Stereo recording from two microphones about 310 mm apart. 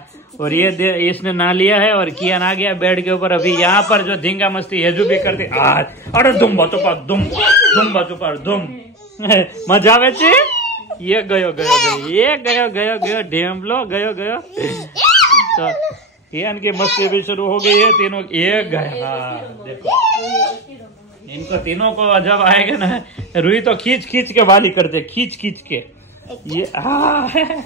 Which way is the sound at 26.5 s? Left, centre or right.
Centre.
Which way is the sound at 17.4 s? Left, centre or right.
Left.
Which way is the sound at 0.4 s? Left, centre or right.
Centre.